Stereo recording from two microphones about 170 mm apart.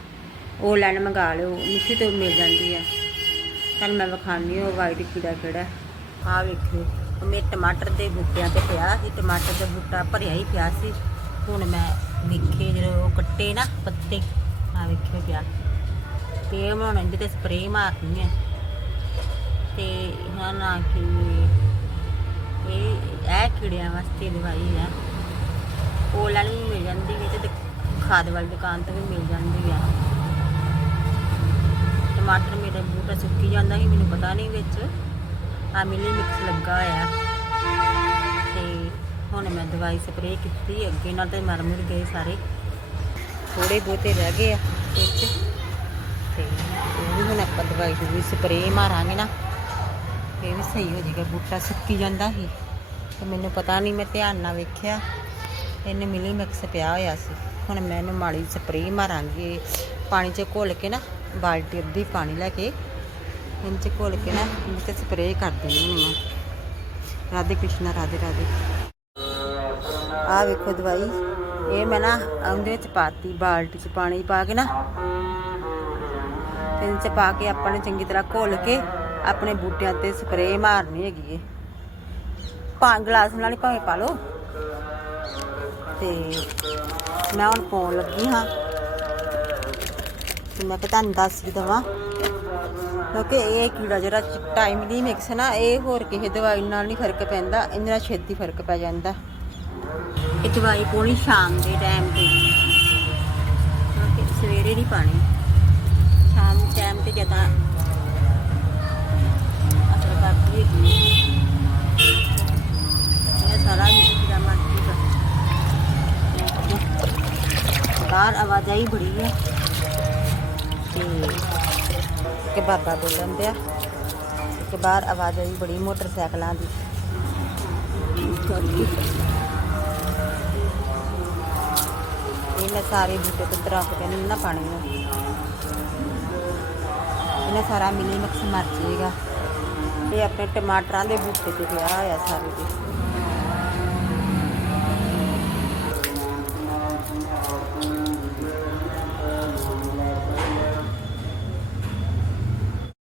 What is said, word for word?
Online ਮੰਗਾ ਲਿਓ, ਮਿੱਠੀ ਤੋਂ ਮਿਲ ਜਾਂਦੀ ਆ। ਤੁਹਾਨੂੰ ਮੈਂ ਵਿਖਾਉਂਦੀ ਹਾਂ ਵਾਈਟ ਕੀੜਾ ਕਿਹੜਾ। ਆਹ ਵੇਖਿਓ, ਮੇਰੇ ਟਮਾਟਰ ਦੇ ਬੂਟਿਆਂ 'ਤੇ ਪਿਆ ਸੀ, ਟਮਾਟਰ ਦਾ ਬੂਟਾ ਭਰਿਆ ਹੀ ਪਿਆ ਸੀ। ਹੁਣ ਮੈਂ ਵੇਖੇ ਜਦੋਂ ਉਹ ਕੱਟੇ ਨਾ ਪੱਤੇ, ਆਹ ਵੇਖਿਓ ਪਿਆ, ਅਤੇ ਇਹ ਹੁਣ ਇਹਦੇ 'ਤੇ ਸਪਰੇਅ ਮਾਰਨੀ ਹੈ। ਅਤੇ ਹਾਂ ਨਾ ਕਿ ਇਹ ਇਹ ਕੀੜਿਆਂ ਵਾਸਤੇ ਦਵਾਈ ਆ, ਆਨਲਾਈਨ ਵੀ ਮਿਲ ਜਾਂਦੀ ਹੈ ਅਤੇ ਖਾਦ ਵਾਲੀ ਦੁਕਾਨ ਤੋਂ ਵੀ ਮਿਲ ਜਾਂਦੀ ਆ। ਟਮਾਟਰ ਮੇਰਾ ਬੂਟਾ ਸੁੱਕੀ ਜਾਂਦਾ ਸੀ, ਮੈਨੂੰ ਪਤਾ ਨਹੀਂ ਵਿੱਚ ਆ ਮਿਲੀ ਮਿਕਸ ਲੱਗਾ ਹੋਇਆ। ਅਤੇ ਹੁਣ ਮੈਂ ਦਵਾਈ ਸਪਰੇਅ ਕੀਤੀ, ਅੱਗੇ ਨਾਲ ਤਾਂ ਮਰ ਮੁਰ ਗਏ ਸਾਰੇ, ਥੋੜ੍ਹੇ ਬਹੁਤੇ ਰਹਿ ਗਏ ਆ ਵਿੱਚ। ਅਤੇ ਉਹ ਵੀ ਹੁਣ ਆਪਾਂ ਦਵਾਈ ਦਵਾਈ ਸਪਰੇਅ ਮਾਰਾਂਗੇ ਨਾ, ਇਹ ਵੀ ਸਹੀ ਹੋ ਜਾਏਗਾ। ਬੂਟਾ ਸੁੱਕੀ ਜਾਂਦਾ ਸੀ ਅਤੇ ਮੈਨੂੰ ਪਤਾ ਨਹੀਂ, ਮੈਂ ਧਿਆਨ ਨਾਲ ਵੇਖਿਆ, ਇਹਨੇ ਮਿਲੀ ਮਿਕਸ ਪਿਆ ਹੋਇਆ ਸੀ। ਹੁਣ ਮੈਂ ਇਹਨੂੰ ਮਾੜੀ ਸਪਰੇਅ ਮਾਰਾਂਗੀ, ਪਾਣੀ 'ਚ ਘੁਲ ਕੇ ਨਾ, ਬਾਲਟੀ ਅੱਧੀ ਪਾਣੀ ਲੈ ਕੇ ਇਹਨਾਂ 'ਚ ਘੁਲ ਕੇ ਨਾ ਇਹਦੇ 'ਤੇ ਸਪਰੇਅ ਕਰ ਦੇਣੀ ਹੁਣ ਮੈਂ। ਰਾਧੇ ਕ੍ਰਿਸ਼ਨਾ, ਰਾਧੇ ਰਾਧੇ। ਆਹ ਵੇਖੋ ਦਵਾਈ, ਇਹ ਮੈਂ ਨਾ ਉਹਦੇ ਵਿੱਚ ਪਾਤੀ, ਬਾਲਟੀ 'ਚ ਪਾਣੀ ਪਾ ਕੇ ਨਾ, ਇਹਦੇ 'ਚ ਪਾ ਕੇ ਆਪਾਂ ਨੇ ਚੰਗੀ ਤਰ੍ਹਾਂ ਘੁਲ ਕੇ ਆਪਣੇ ਬੂਟਿਆਂ 'ਤੇ ਸਪਰੇਅ ਮਾਰਨੀ ਹੈਗੀ ਹੈ। ਪੰਜ ਗਲਾਸ ਨਾਲ ਹੀ ਭਾਵੇਂ ਪਾ ਲਓ। ਅਤੇ ਮੈਂ ਹੁਣ ਪਾਉਣ ਲੱਗੀ ਹਾਂ, ਅਤੇ ਮੈਂ ਤੁਹਾਨੂੰ ਦੱਸ ਵੀ ਦੇਵਾਂ, ਕਿਉਂਕਿ ਇਹ ਕੀੜਾ ਜਿਹੜਾ ਚਿੱਟਾ ਇਮਲੀ ਮਿਕਸ ਨਾ, ਇਹ ਹੋਰ ਕਿਸੇ ਦਵਾਈ ਨਾਲ ਨਹੀਂ ਫਰਕ ਪੈਂਦਾ, ਇਹਦੇ ਨਾਲ ਛੇਤੀ ਫਰਕ ਪੈ ਜਾਂਦਾ। ਇਹ ਦਵਾਈ ਪਾਉਣੀ ਸ਼ਾਮ ਦੇ ਟਾਈਮ 'ਤੇ, ਕਿਉਂਕਿ ਸਵੇਰੇ ਨਹੀਂ ਪਾਣੀ, ਸ਼ਾਮ ਟਾਈਮ 'ਤੇ ਜ਼ਿਆਦਾ ਅਸਰ ਕਰਦੀ ਹੈਗੀ। ਇਹ ਸਾਰਾ ਕੀੜਾ ਮਰ ਜੂਗਾ। ਬਾਹਰ ਆਵਾਜਾਈ ਬੜੀ ਹੈ ਅਤੇ ਕਿ ਬਾਬਾ ਬੋਲਣ ਦਿਆ ਕਿ ਬਾਹਰ ਆਵਾਜਾਈ ਬੜੀ ਮੋਟਰਸਾਈਕਲਾਂ ਦੀ। ਇਹਨਾਂ ਸਾਰੇ ਬੂਟੇ ਤੋਂ ਤਰਫ ਕੇ ਨਹੀਂ ਨਾ ਪਾਣੀ ਨੂੰ, ਇਹਨਾਂ ਸਾਰਾ ਮਿਲੀ ਮਿਕਸ ਮਰ ਜਾਏਗਾ। ਇਹ ਆਪਣੇ ਟਮਾਟਰਾਂ ਦੇ ਬੂਟੇ 'ਤੇ ਪਿਆ ਹੋਇਆ ਸਾਰੇ ਦੇ।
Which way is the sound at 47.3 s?
Centre (ahead or behind).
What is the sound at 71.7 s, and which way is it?
Speech, 20° left (ahead or behind).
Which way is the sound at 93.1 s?
20° left (ahead or behind).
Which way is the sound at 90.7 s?
20° left (ahead or behind).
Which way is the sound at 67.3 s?
10° left (ahead or behind).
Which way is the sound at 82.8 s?
15° left (ahead or behind).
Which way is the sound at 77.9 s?
15° left (ahead or behind).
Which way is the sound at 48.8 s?
20° right (ahead or behind).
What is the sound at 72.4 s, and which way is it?
A woman's voice, 15° right (ahead or behind).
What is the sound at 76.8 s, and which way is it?
A woman's voice, 15° right (ahead or behind).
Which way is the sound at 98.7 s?
20° right (ahead or behind).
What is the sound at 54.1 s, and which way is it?
Speech, 15° right (ahead or behind).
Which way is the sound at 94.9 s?
Centre (ahead or behind).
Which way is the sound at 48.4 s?
15° left (ahead or behind).